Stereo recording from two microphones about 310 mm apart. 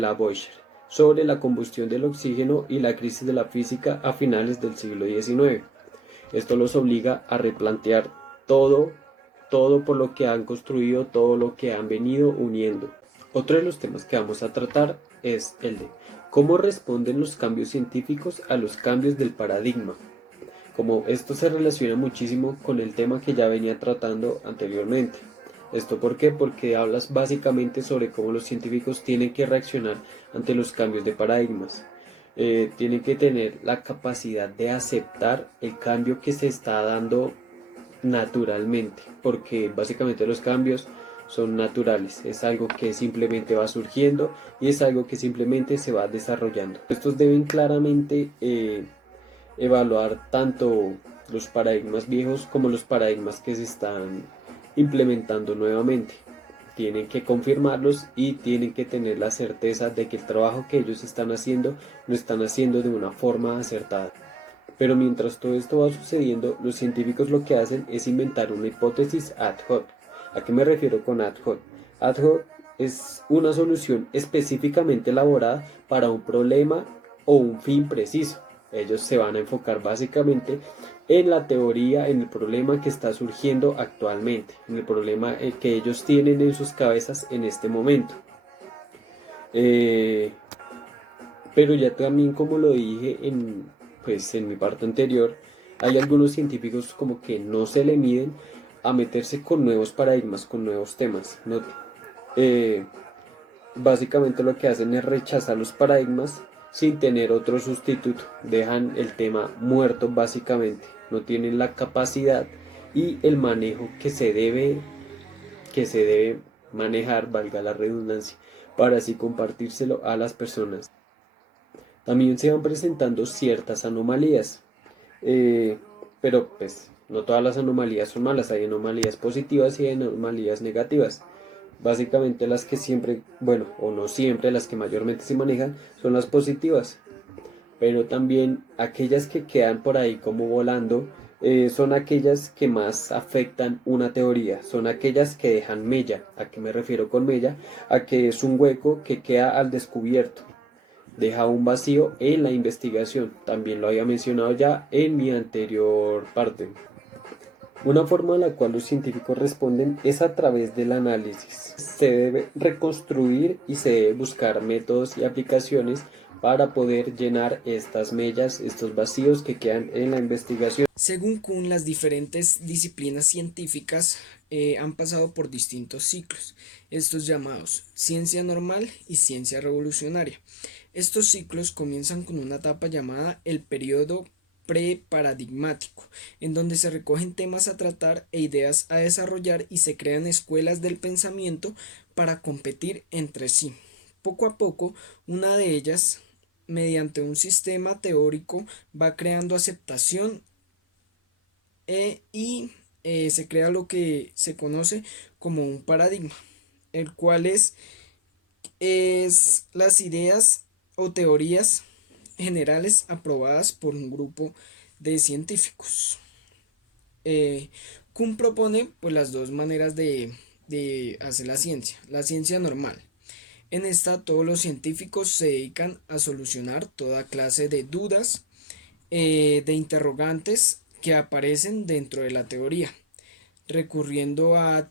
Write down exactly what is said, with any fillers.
Lavoisier sobre la combustión del oxígeno y la crisis de la física a finales del siglo diecinueve. Esto los obliga a replantear todo, todo por lo que han construido, todo lo que han venido uniendo. Otro de los temas que vamos a tratar es el de cómo responden los cambios científicos a los cambios del paradigma. Como esto se relaciona muchísimo con el tema que ya venía tratando anteriormente. ¿Esto por qué? Porque hablas básicamente sobre cómo los científicos tienen que reaccionar ante los cambios de paradigmas. Eh, tienen que tener la capacidad de aceptar el cambio que se está dando naturalmente, porque básicamente los cambios son naturales, es algo que simplemente va surgiendo y es algo que simplemente se va desarrollando. Estos deben claramente eh, evaluar tanto los paradigmas viejos como los paradigmas que se están implementando nuevamente. Tienen que confirmarlos y tienen que tener la certeza de que el trabajo que ellos están haciendo lo están haciendo de una forma acertada. Pero mientras todo esto va sucediendo, los científicos lo que hacen es inventar una hipótesis ad hoc. ¿A qué me refiero con ad hoc? Ad hoc es una solución específicamente elaborada para un problema o un fin preciso. Ellos se van a enfocar básicamente en la teoría, en el problema que está surgiendo actualmente, en el problema que ellos tienen en sus cabezas en este momento. Eh, pero ya también, como lo dije en, pues, en mi parte anterior, hay algunos científicos como que no se le miden a meterse con nuevos paradigmas, con nuevos temas, ¿no? Eh, básicamente lo que hacen es rechazar los paradigmas sin tener otro sustituto, dejan el tema muerto básicamente, no tienen la capacidad y el manejo que se debe, que se debe manejar, valga la redundancia, para así compartírselo a las personas. También se van presentando ciertas anomalías, eh, pero pues no todas las anomalías son malas, hay anomalías positivas y hay anomalías negativas. Básicamente las que siempre, bueno, o no siempre, las que mayormente se manejan son las positivas. Pero también aquellas que quedan por ahí como volando eh, son aquellas que más afectan una teoría, son aquellas que dejan mella. ¿A qué me refiero con mella? A que es un hueco que queda al descubierto, deja un vacío en la investigación. También lo había mencionado ya en mi anterior parte. Una forma en la cual los científicos responden es a través del análisis. Se debe reconstruir y se debe buscar métodos y aplicaciones para poder llenar estas mellas, estos vacíos que quedan en la investigación. Según Kuhn, las diferentes disciplinas científicas eh, han pasado por distintos ciclos, estos llamados ciencia normal y ciencia revolucionaria. Estos ciclos comienzan con una etapa llamada el periodo preparadigmático, en donde se recogen temas a tratar e ideas a desarrollar y se crean escuelas del pensamiento para competir entre sí. Poco a poco, una de ellas, mediante un sistema teórico, va creando aceptación e, y eh, se crea lo que se conoce como un paradigma, el cual es, es las ideas o teorías generales aprobadas por un grupo de científicos. Eh, Kuhn propone pues las dos maneras de, de hacer la ciencia. La ciencia normal. En esta todos los científicos se dedican a solucionar toda clase de dudas, eh, de interrogantes que aparecen dentro de la teoría, recurriendo a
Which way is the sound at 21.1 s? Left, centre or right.
Left.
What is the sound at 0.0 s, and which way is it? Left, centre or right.
Speech, centre.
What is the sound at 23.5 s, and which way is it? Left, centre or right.
Speech, centre.